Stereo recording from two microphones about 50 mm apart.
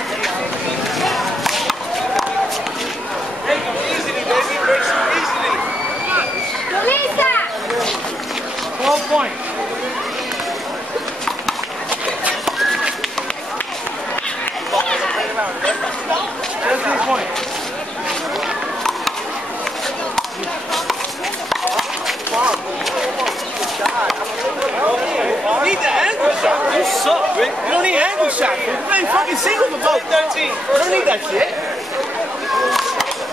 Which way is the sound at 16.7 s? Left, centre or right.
Right.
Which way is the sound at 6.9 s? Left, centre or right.
Left.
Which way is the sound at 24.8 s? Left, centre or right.
Centre.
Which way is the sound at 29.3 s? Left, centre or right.
Centre.